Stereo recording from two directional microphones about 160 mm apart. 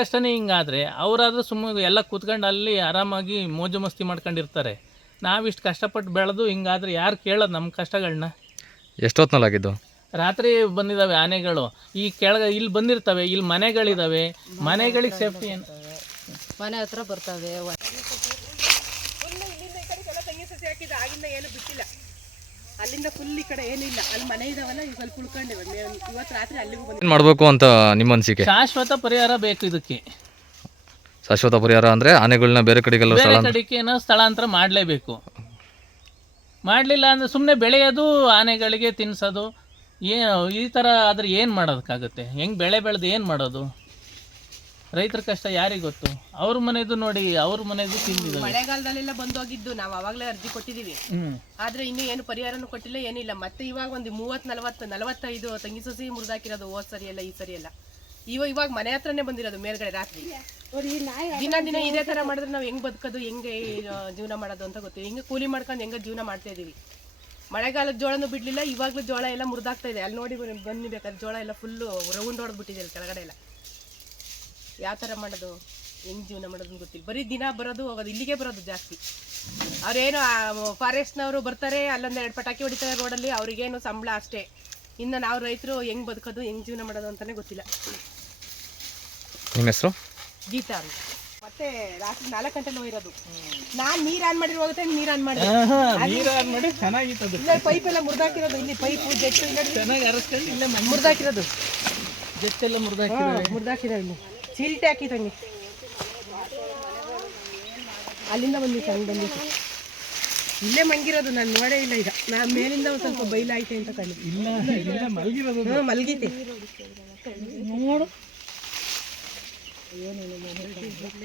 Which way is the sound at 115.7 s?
75° right (ahead or behind).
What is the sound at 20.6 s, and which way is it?
Speech, 50° right (ahead or behind).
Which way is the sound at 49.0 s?
5° left (ahead or behind).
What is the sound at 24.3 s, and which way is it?
Speech, 75° right (ahead or behind).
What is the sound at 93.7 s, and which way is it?
Speech, 5° right (ahead or behind).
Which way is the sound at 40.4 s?
Centre (ahead or behind).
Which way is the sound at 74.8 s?
10° left (ahead or behind).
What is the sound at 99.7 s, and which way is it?
Speech, 55° right (ahead or behind).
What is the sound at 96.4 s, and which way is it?
Speech, 45° right (ahead or behind).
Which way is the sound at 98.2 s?
50° right (ahead or behind).